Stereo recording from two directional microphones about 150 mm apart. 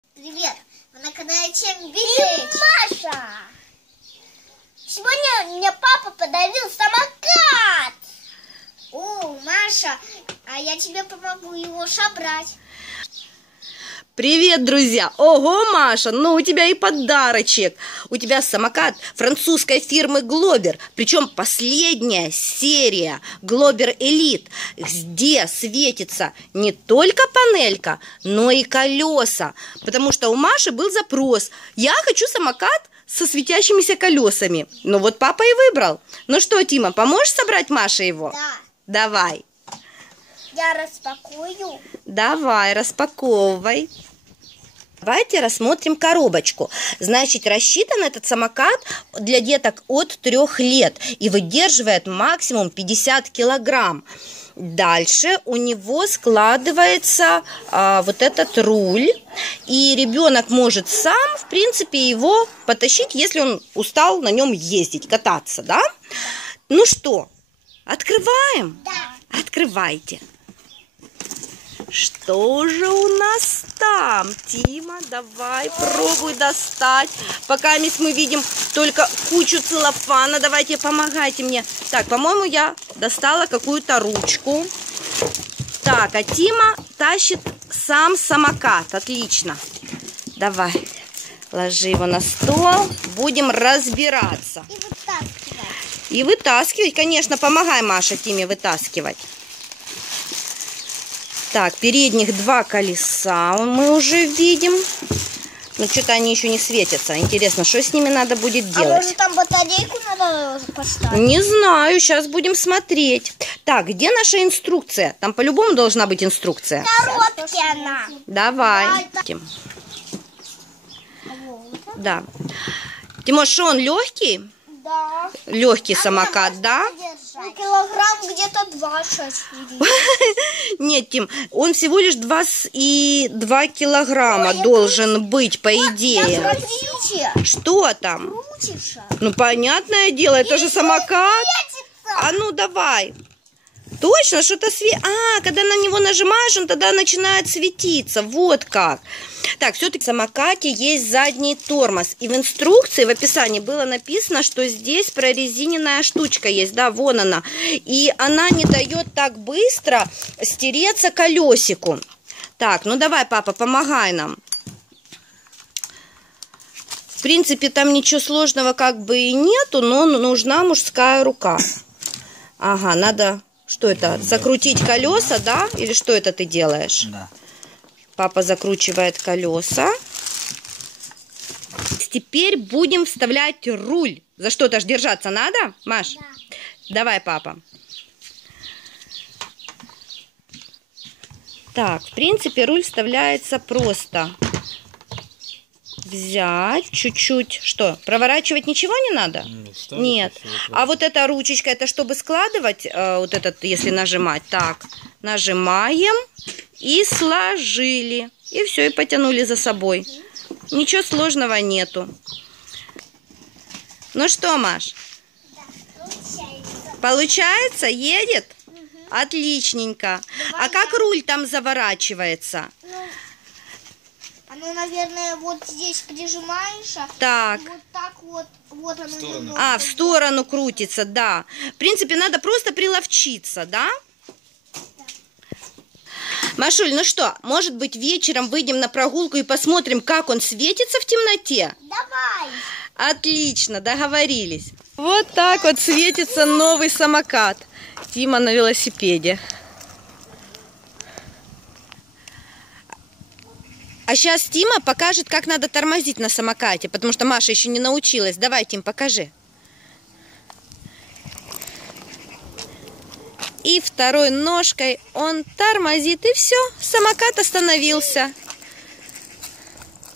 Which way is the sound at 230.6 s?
90° right.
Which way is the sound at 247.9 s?
10° right (ahead or behind).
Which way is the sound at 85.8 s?
5° right (ahead or behind).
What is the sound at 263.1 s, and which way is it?
Speech, 5° left (ahead or behind).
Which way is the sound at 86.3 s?
5° right (ahead or behind).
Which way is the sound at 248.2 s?
5° left (ahead or behind).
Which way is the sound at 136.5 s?
5° left (ahead or behind).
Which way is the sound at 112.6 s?
Centre (ahead or behind).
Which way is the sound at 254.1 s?
5° left (ahead or behind).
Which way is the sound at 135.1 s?
5° right (ahead or behind).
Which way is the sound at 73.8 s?
10° right (ahead or behind).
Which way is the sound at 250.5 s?
Centre (ahead or behind).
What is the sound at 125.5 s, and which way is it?
Speech, 5° right (ahead or behind).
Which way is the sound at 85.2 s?
5° right (ahead or behind).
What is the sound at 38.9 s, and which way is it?
Speech, centre (ahead or behind).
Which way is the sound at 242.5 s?
Centre (ahead or behind).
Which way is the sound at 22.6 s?
Centre (ahead or behind).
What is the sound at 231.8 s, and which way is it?
Speech, 35° right (ahead or behind).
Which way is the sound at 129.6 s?
5° right (ahead or behind).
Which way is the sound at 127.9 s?
20° left (ahead or behind).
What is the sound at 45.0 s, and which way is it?
Speech, centre (ahead or behind).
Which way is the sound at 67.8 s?
Centre (ahead or behind).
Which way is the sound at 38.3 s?
20° left (ahead or behind).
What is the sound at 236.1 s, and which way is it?
Speech, 5° left (ahead or behind).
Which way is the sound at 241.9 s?
10° right (ahead or behind).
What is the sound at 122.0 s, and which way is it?
Speech, 5° right (ahead or behind).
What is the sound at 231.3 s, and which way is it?
Speech, 70° right (ahead or behind).